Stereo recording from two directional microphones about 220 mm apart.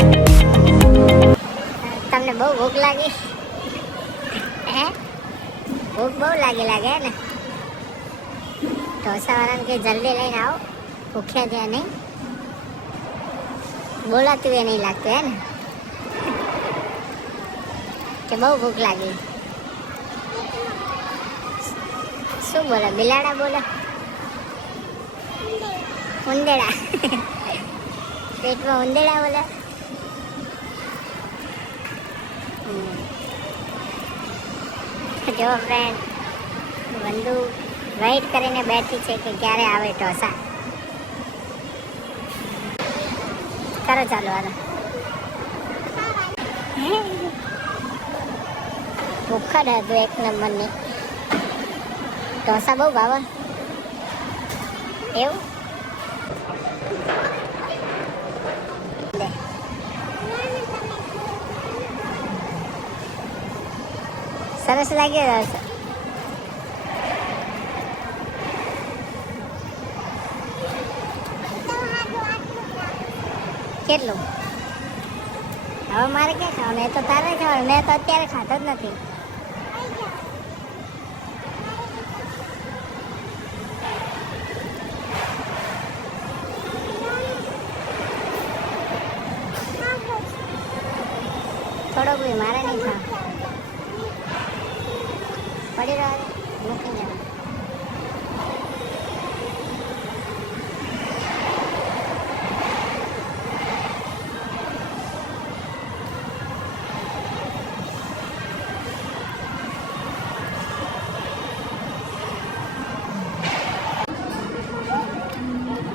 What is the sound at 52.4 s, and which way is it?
Speech, 15° right (ahead or behind).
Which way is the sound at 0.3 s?
Centre (ahead or behind).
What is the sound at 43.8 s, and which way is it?
Speech, 5° right (ahead or behind).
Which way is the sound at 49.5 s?
15° right (ahead or behind).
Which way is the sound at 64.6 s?
10° right (ahead or behind).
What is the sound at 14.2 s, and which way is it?
Speech, 15° right (ahead or behind).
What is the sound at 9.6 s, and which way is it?
Speech, 10° right (ahead or behind).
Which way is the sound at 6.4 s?
10° right (ahead or behind).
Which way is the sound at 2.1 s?
10° right (ahead or behind).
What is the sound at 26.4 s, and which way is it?
Speech, 10° right (ahead or behind).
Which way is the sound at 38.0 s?
5° right (ahead or behind).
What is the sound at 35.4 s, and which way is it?
Speech, 5° right (ahead or behind).